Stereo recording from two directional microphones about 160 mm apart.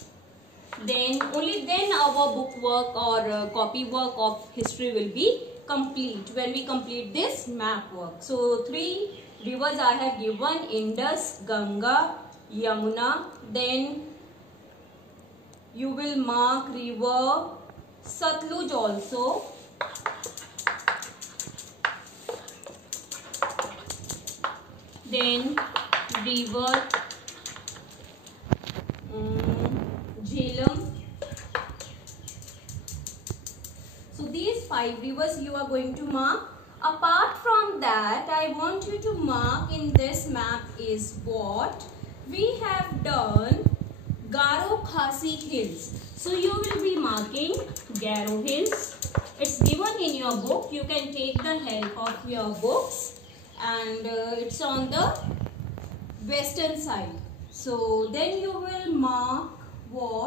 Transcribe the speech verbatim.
then only then our book work or uh, copy work of history will be complete, when we complete this map work. So three rivers I have given: Indus, Ganga, Yamuna. Then you will mark river Satluj also. Then river um, Jhelum. So these five rivers you are going to mark. Apart from that, I want you to mark in this map is what we have done. Garo Khasi Hills. So you will be marking Garo Hills. It's given in your book. You can take the help of your books, and uh, it's on the western side. So then you will mark what?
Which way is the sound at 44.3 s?
25° left (ahead or behind).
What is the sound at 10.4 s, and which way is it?
Speech, 25° left (ahead or behind).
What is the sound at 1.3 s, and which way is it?
Speech, 25° left (ahead or behind).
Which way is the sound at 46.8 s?
15° left (ahead or behind).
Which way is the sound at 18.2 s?
25° left (ahead or behind).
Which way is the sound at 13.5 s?
25° left (ahead or behind).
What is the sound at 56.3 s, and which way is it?
A woman's voice, 20° left (ahead or behind).